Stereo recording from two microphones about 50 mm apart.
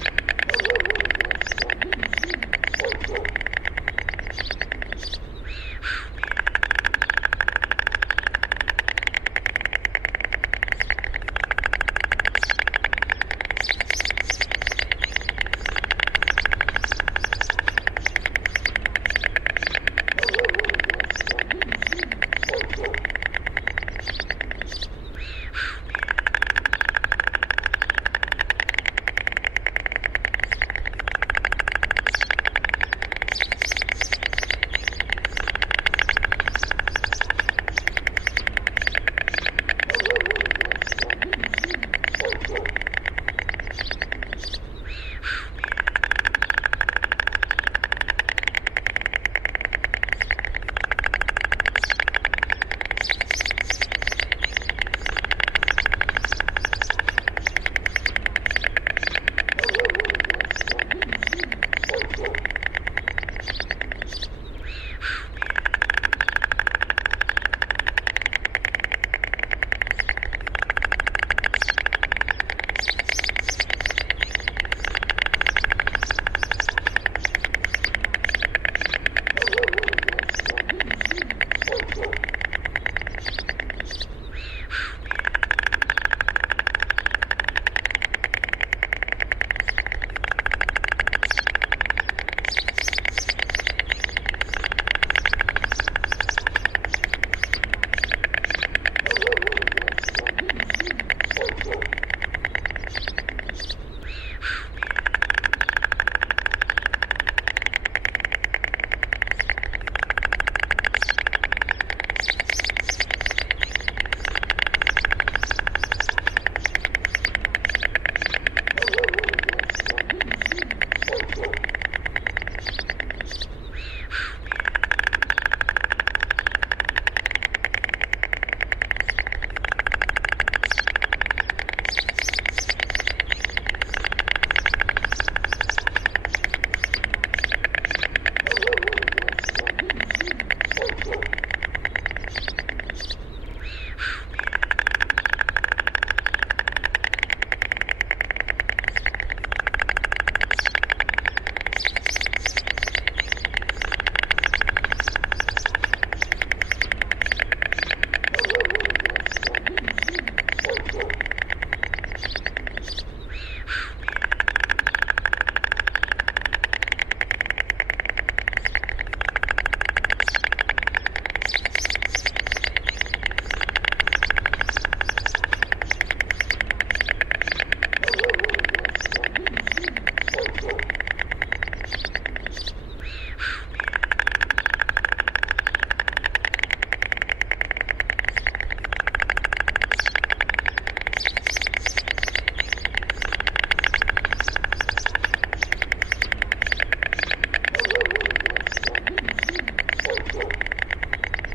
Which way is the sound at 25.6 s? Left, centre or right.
Centre.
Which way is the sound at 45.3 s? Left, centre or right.
Centre.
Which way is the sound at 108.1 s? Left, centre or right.
Left.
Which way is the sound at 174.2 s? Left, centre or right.
Centre.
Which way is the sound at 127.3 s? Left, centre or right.
Left.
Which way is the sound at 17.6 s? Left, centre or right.
Centre.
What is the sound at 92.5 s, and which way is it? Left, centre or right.
Bird, centre.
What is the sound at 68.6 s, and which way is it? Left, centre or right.
Vehicle, left.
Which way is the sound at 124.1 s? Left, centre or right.
Centre.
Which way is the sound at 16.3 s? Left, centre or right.
Centre.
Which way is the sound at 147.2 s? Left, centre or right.
Left.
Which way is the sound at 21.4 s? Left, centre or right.
Left.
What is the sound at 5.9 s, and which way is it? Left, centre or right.
Crow, centre.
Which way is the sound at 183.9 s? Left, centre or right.
Centre.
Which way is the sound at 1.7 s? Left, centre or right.
Left.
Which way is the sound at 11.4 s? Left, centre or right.
Centre.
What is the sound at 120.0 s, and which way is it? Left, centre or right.
Bird, left.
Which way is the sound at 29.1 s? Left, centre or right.
Left.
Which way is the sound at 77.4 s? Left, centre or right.
Left.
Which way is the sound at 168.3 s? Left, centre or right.
Left.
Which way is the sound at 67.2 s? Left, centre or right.
Left.